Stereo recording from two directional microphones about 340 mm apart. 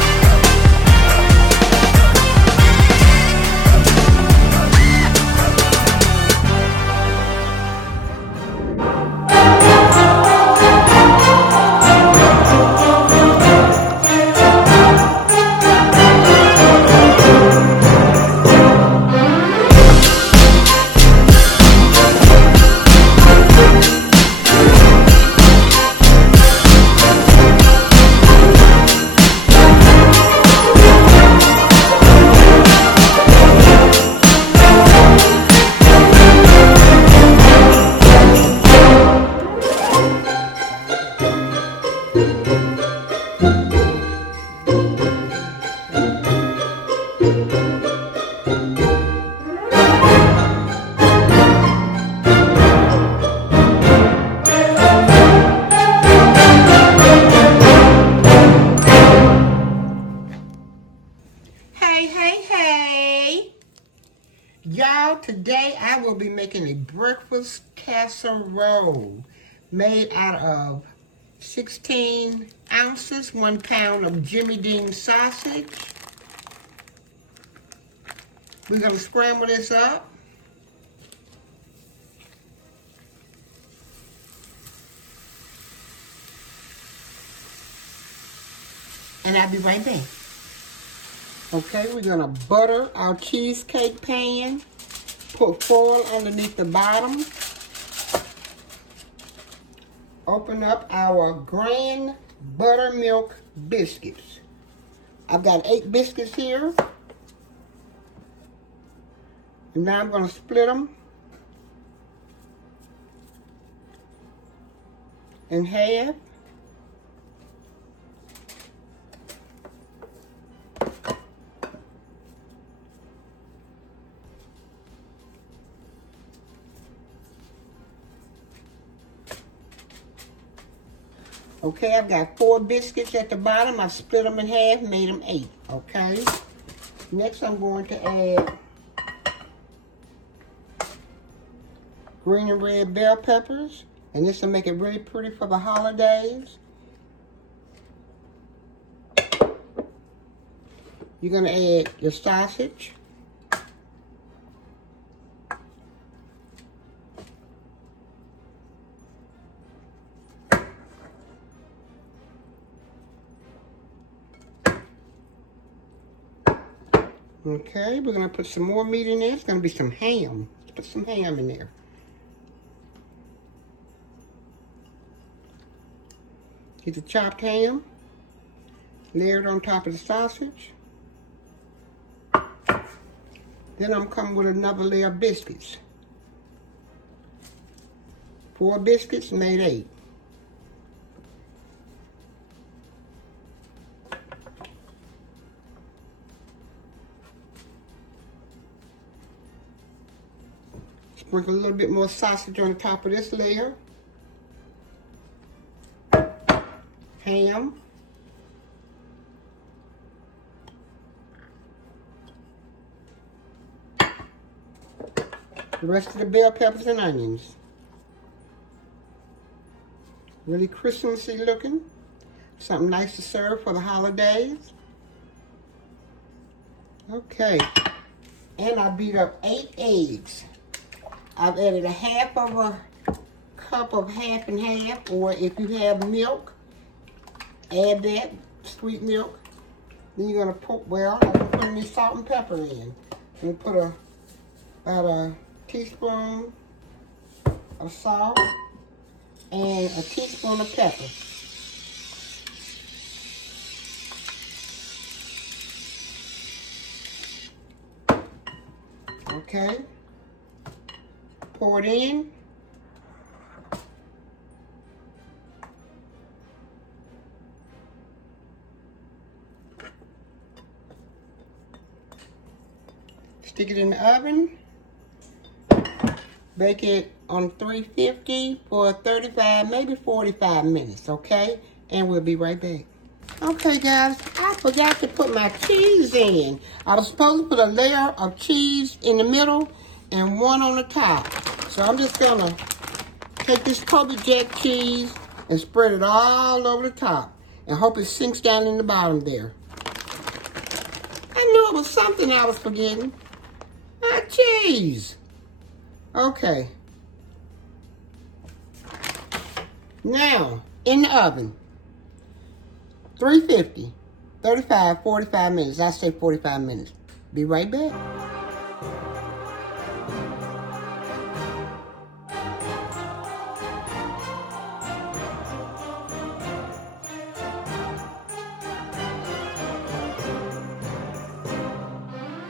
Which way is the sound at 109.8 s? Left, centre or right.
Centre.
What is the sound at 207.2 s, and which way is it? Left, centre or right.
A woman's voice, right.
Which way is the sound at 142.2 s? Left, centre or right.
Centre.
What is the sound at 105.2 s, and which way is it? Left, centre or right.
A woman's voice, right.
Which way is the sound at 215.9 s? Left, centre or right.
Centre.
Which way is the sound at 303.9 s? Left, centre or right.
Centre.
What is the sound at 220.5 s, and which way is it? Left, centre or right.
Speech, centre.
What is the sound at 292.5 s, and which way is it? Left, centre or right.
Typing, centre.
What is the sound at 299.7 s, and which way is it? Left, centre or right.
Crumpling, centre.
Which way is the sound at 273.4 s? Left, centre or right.
Right.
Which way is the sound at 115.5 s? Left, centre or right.
Centre.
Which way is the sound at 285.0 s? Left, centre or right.
Centre.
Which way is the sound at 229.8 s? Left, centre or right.
Right.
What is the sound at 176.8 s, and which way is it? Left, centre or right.
Speech, centre.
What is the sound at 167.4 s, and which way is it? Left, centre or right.
Speech, centre.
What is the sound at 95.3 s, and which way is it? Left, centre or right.
Speech, centre.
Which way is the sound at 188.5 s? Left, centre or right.
Centre.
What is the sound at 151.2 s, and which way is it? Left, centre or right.
Speech, centre.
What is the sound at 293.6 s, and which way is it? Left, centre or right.
Speech, centre.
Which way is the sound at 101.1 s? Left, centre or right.
Right.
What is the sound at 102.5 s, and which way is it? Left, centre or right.
A woman's voice, right.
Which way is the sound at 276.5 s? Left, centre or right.
Centre.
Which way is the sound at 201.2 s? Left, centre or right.
Centre.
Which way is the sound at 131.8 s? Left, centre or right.
Centre.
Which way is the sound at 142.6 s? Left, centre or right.
Centre.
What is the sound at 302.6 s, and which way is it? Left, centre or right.
Speech, centre.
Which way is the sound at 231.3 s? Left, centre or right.
Centre.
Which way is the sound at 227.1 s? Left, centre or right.
Centre.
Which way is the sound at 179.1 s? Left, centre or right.
Centre.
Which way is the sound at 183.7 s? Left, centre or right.
Centre.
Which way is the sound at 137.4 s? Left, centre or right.
Centre.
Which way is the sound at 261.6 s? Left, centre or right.
Right.